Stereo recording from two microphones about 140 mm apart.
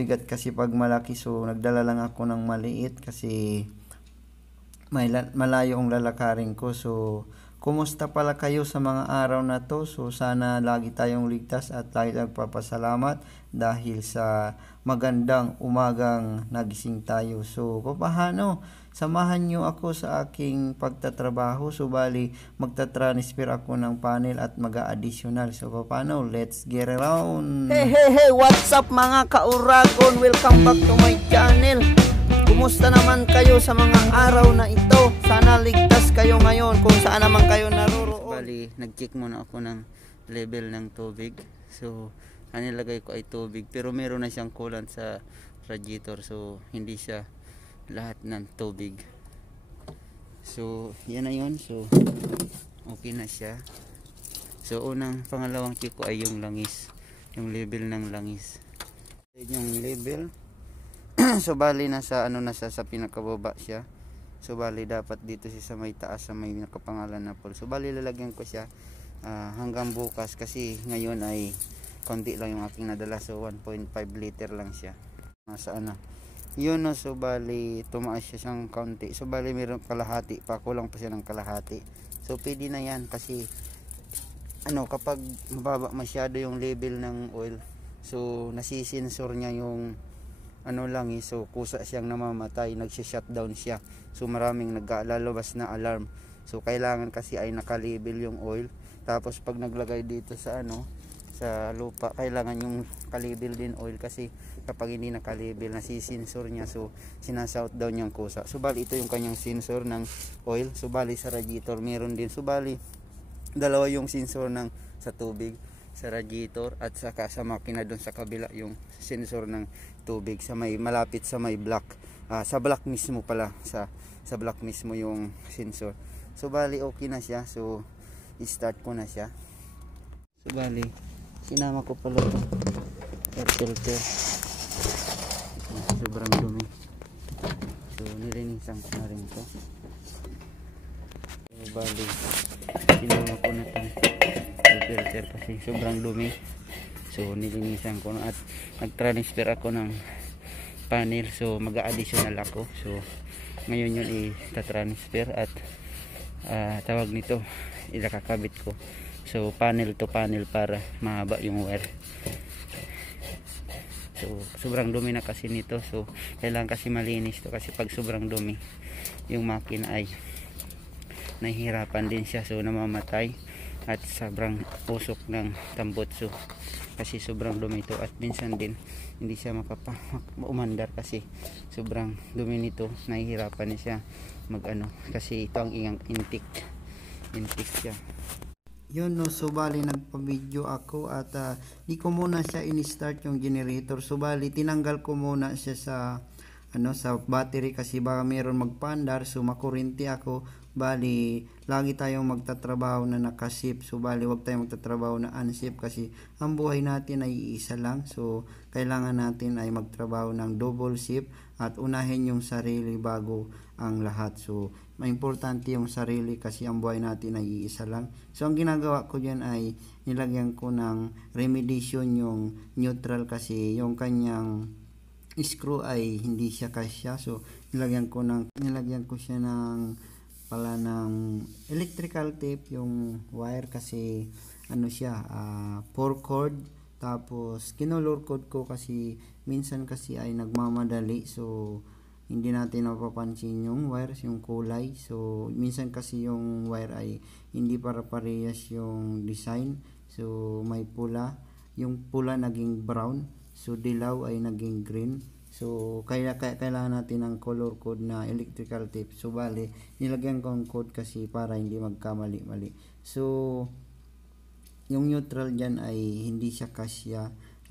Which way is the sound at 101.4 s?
5° left (ahead or behind).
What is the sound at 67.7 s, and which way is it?
Speech, 10° right (ahead or behind).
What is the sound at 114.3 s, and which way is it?
Speech, centre (ahead or behind).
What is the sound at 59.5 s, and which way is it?
Cutlery, centre (ahead or behind).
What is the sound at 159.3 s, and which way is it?
Speech, centre (ahead or behind).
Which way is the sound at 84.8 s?
15° right (ahead or behind).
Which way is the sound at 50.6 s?
35° right (ahead or behind).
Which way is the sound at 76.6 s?
10° right (ahead or behind).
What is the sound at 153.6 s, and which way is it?
Speech, 10° left (ahead or behind).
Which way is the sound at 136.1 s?
15° right (ahead or behind).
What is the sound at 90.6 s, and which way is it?
Speech, 10° right (ahead or behind).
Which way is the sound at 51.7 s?
55° right (ahead or behind).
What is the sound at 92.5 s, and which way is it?
Speech, 30° right (ahead or behind).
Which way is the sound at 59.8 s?
20° right (ahead or behind).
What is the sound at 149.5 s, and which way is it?
Speech, 15° left (ahead or behind).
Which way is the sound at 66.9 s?
5° right (ahead or behind).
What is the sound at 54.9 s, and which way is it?
Cutlery, 15° right (ahead or behind).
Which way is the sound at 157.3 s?
15° left (ahead or behind).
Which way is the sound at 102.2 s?
10° right (ahead or behind).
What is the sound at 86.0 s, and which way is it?
Speech, 30° right (ahead or behind).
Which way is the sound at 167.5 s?
10° left (ahead or behind).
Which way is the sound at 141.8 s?
30° right (ahead or behind).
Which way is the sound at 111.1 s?
20° right (ahead or behind).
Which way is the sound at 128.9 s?
20° right (ahead or behind).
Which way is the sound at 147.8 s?
25° left (ahead or behind).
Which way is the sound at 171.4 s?
Centre (ahead or behind).